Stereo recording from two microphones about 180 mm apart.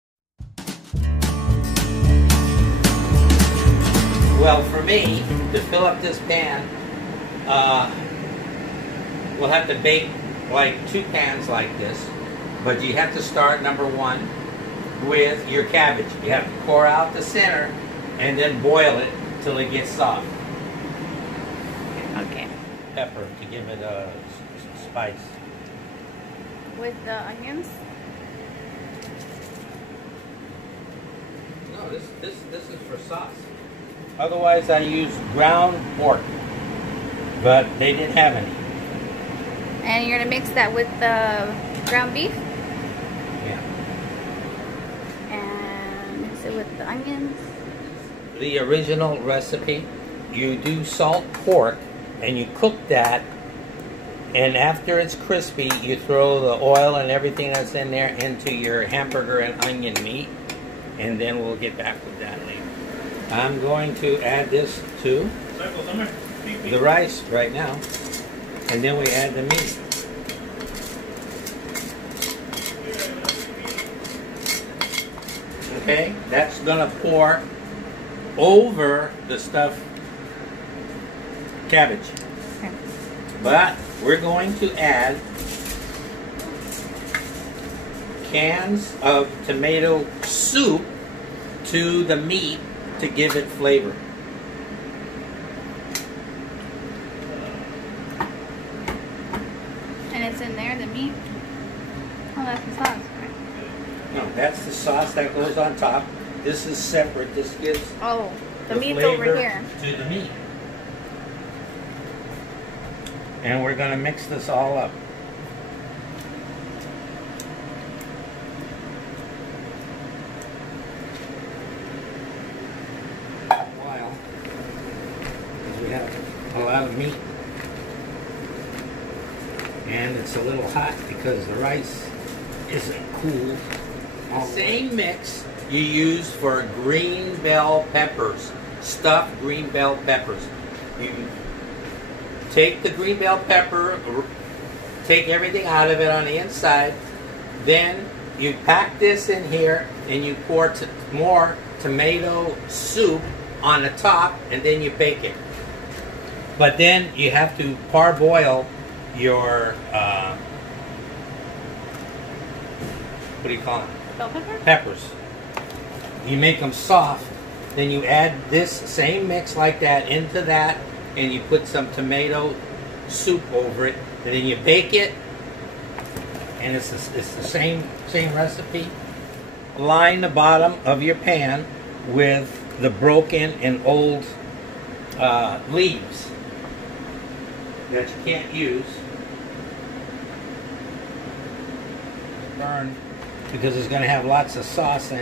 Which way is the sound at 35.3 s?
40° right (ahead or behind).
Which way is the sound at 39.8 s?
Centre (ahead or behind).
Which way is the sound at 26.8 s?
10° left (ahead or behind).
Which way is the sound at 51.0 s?
30° right (ahead or behind).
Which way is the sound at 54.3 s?
15° right (ahead or behind).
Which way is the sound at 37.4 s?
35° right (ahead or behind).